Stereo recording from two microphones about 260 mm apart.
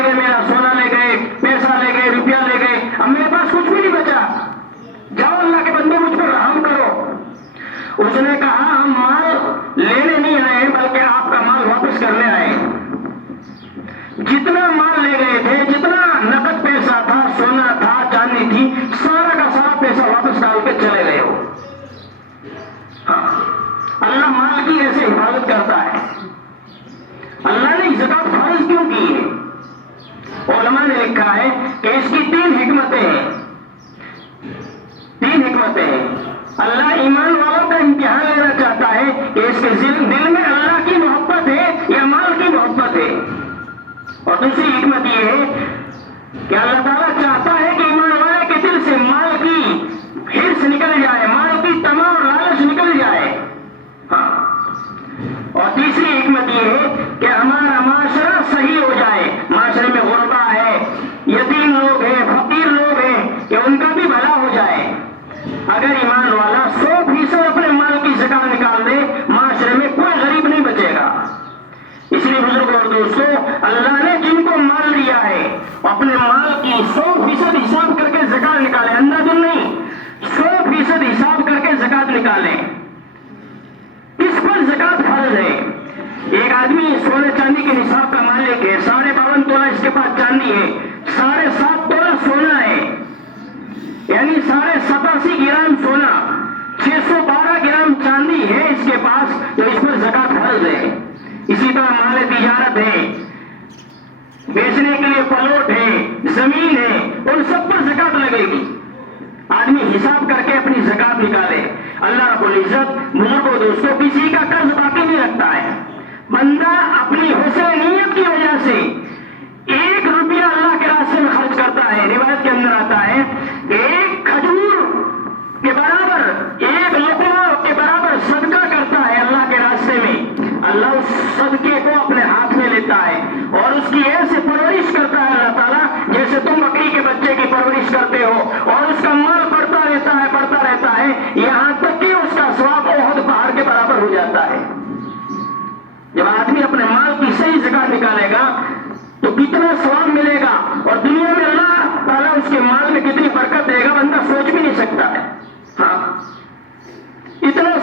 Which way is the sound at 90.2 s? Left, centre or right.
Right.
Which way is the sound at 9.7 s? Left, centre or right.
Right.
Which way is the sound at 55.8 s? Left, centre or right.
Right.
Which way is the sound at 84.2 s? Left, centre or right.
Right.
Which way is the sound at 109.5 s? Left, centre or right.
Right.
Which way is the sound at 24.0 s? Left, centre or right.
Right.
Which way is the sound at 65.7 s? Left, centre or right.
Right.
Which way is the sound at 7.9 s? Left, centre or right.
Right.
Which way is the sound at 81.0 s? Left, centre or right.
Right.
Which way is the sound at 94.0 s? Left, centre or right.
Right.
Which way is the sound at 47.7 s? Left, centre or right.
Right.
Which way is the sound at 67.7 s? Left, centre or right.
Right.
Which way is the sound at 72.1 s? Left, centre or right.
Right.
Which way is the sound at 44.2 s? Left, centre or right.
Right.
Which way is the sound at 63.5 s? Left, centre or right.
Right.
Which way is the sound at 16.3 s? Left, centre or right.
Right.